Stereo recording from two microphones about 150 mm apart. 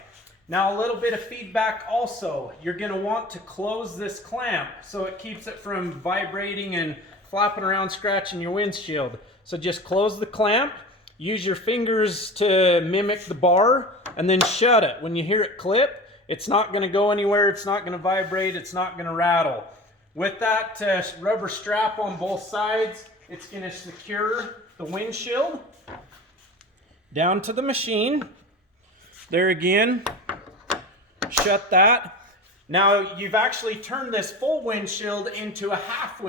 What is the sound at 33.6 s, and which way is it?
Speech, 15° right (ahead or behind).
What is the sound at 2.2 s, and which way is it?
A man's voice, 5° left (ahead or behind).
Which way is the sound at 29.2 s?
80° right.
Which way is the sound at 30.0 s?
5° left (ahead or behind).